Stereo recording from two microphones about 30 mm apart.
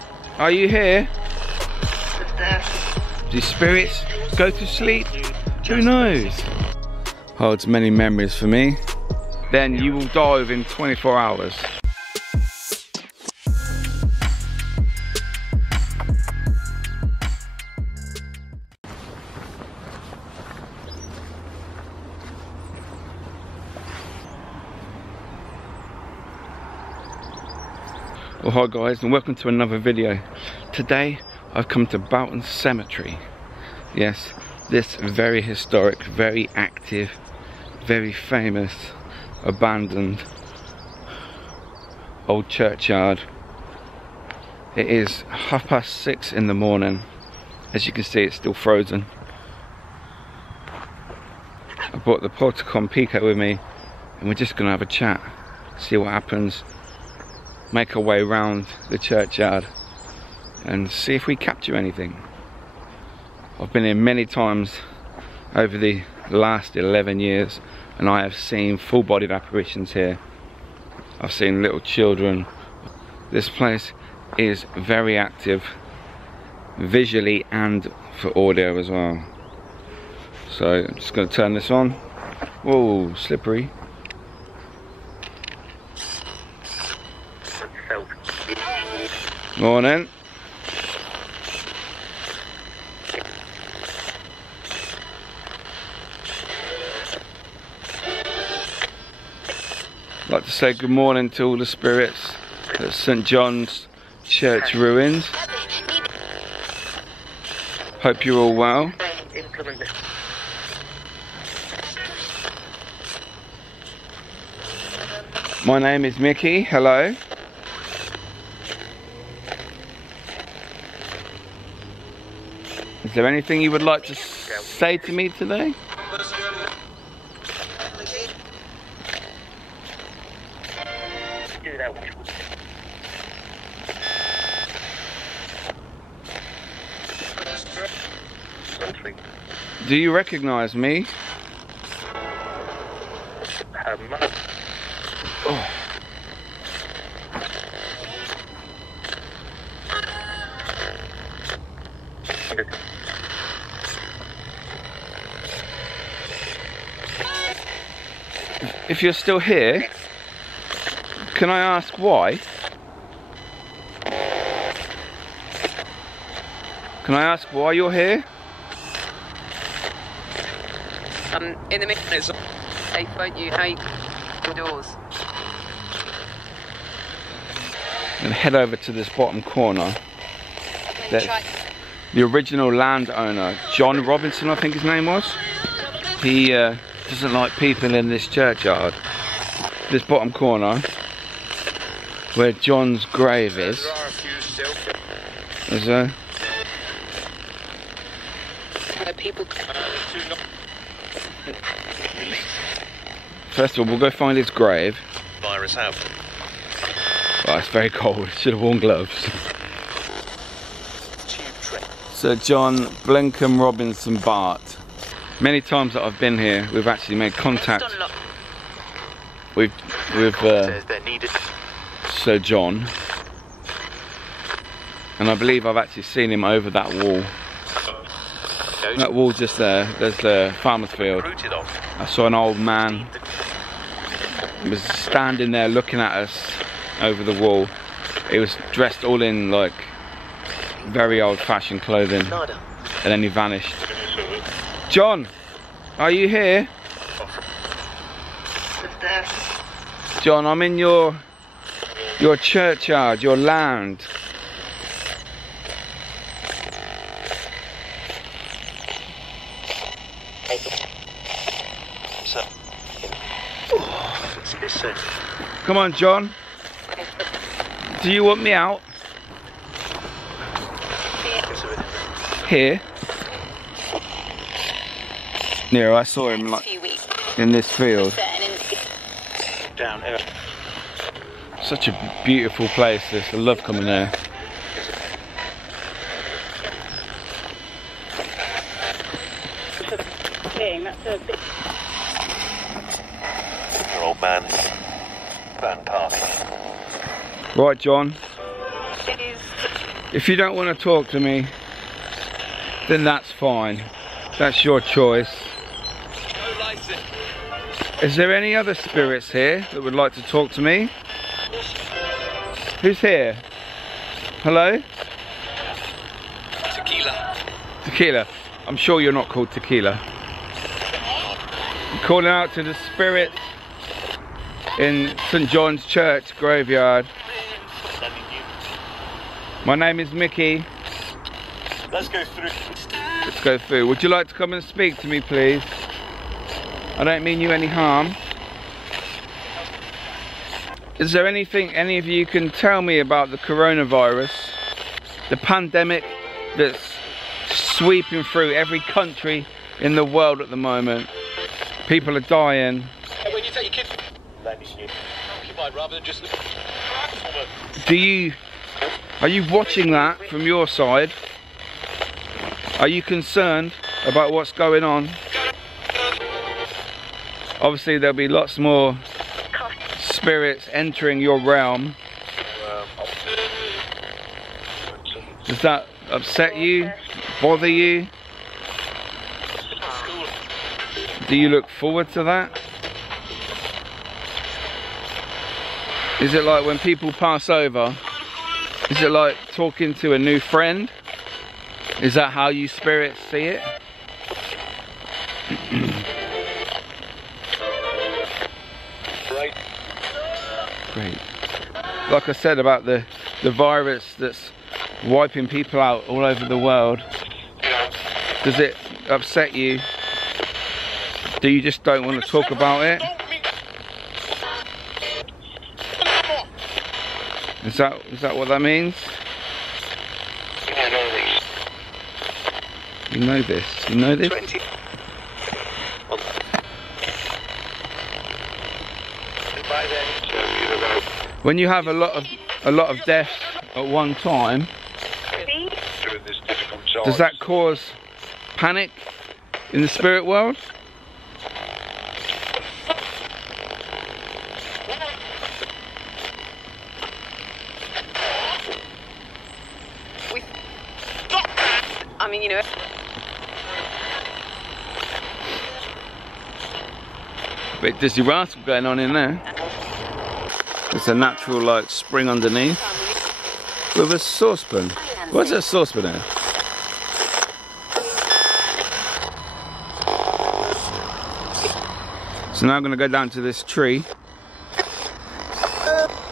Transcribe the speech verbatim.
Are you here? Do spirits go to sleep? Who knows? Holds many memories for me. Then you will die within twenty-four hours. Well, hi guys, and welcome to another video. Today I've come to Boughton Cemetery. Yes, this very historic, very active, very famous, abandoned old churchyard. It is half past six in the morning. As you can see, it's still frozen. I brought the Portacom Pico with me and we're just gonna have a chat, see what happens, make our way around the churchyard and see if we capture anything. I've been here many times over the last eleven years and I have seen full-bodied apparitions here. I've seen little children. This place is very active visually and for audio as well. So I'm just going to turn this on. Whoa, slippery. Morning. I'd like to say good morning to all the spirits at Saint John's Church ruins. Hope you're all well. My name is Mickey. Hello. Is there anything you would like to say to me today? Do you recognize me? Oh. If you're still here, can I ask why? Can I ask why you're here? Um, in the minutes, they phone you how you your doors. And head over to this bottom corner. That's the original landowner, John Robinson, I think his name was. He uh, doesn't like people in this churchyard. This bottom corner, where John's grave is, there's a people. First of all, we'll go find his grave. Virus out. Oh, it's very cold. Should have worn gloves. Sir John Blenheim Robinson Bart. Many times that I've been here, we've actually made contact with with uh, Sir John, and I believe I've actually seen him over that wall. That wall just there. There's the farmer's field. I saw an old man. He was standing there looking at us over the wall. He was dressed all in like very old-fashioned clothing, and then he vanished. John, are you here? John, I'm in your your churchyard, your land. Come on, John. Do you want me out? Here? Yeah, I saw him like in this field. Down here. Such a beautiful place this. I love coming here. Your old man's van party. Right, John. If you don't want to talk to me, then that's fine. That's your choice. Is there any other spirits here that would like to talk to me? Who's here? Hello? Tequila. Tequila. I'm sure you're not called Tequila. I'm calling out to the spirits in Saint John's Church graveyard. My name is Mickey. Let's go through. Let's go through. Would you like to come and speak to me, please? I don't mean you any harm. Is there anything any of you can tell me about the coronavirus? The pandemic that's sweeping through every country in the world at the moment. People are dying. When you take your kids, rather than just... Do you... Are you watching that from your side? Are you concerned about what's going on? Obviously there'll be lots more spirits entering your realm. Does that upset you? Bother you? Do you look forward to that? Is it like when people pass over? Is it like talking to a new friend? Is that how you spirits see it? Right. Great. Like I said about the, the virus that's wiping people out all over the world. Does it upset you? Do you just don't want to talk about it? Is that, is that what that means? You know this. You know this? When you have a lot of a lot of deaths at one time, does that cause panic in the spirit world? I mean, you know. Bit dizzy rascal going on in there. It's a natural like spring underneath with a saucepan. What's that saucepan there? So now I'm going to go down to this tree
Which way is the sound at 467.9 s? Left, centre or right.
Right.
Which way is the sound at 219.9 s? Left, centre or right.
Right.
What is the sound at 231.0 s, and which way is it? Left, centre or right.
Speech, centre.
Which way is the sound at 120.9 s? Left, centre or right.
Right.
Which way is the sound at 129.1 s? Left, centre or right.
Right.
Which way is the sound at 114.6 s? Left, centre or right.
Right.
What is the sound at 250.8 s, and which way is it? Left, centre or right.
Speech, right.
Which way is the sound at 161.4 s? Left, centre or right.
Right.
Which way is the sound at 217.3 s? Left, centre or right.
Right.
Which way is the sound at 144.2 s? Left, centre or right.
Right.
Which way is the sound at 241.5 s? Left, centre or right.
Centre.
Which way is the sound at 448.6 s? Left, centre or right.
Centre.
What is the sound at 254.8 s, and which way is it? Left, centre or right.
Frog, right.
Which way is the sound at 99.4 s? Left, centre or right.
Right.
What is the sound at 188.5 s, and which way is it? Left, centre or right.
Vehicle, right.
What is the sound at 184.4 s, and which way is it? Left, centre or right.
Speech, right.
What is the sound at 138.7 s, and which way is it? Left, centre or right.
Vehicle, right.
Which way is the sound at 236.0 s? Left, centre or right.
Centre.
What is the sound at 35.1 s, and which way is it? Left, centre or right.
Speech, centre.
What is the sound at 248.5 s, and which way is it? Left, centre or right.
Mechanisms, right.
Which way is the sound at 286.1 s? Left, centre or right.
Right.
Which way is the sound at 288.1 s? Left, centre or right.
Right.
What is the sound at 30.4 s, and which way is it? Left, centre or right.
Speech, right.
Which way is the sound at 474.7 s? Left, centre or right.
Right.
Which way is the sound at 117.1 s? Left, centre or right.
Right.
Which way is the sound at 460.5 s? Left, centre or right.
Right.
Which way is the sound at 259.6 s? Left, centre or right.
Centre.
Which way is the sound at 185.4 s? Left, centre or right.
Right.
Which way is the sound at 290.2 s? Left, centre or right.
Right.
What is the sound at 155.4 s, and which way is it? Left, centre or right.
Vehicle, right.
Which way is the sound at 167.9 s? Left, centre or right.
Right.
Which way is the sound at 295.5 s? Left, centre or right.
Right.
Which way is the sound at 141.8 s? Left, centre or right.
Right.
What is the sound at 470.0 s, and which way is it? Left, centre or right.
Vehicle, right.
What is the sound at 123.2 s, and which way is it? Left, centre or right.
Speech, centre.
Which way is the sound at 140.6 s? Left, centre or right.
Centre.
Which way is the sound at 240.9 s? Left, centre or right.
Centre.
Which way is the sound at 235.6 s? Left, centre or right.
Right.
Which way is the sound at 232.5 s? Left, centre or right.
Right.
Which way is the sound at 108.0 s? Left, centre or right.
Centre.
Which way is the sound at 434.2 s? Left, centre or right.
Centre.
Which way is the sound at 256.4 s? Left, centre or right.
Right.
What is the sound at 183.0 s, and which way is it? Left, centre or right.
Speech, right.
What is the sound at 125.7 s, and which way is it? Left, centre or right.
Music, right.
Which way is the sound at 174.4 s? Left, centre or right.
Right.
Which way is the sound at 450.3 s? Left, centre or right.
Left.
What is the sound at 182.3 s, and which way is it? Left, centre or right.
Speech, centre.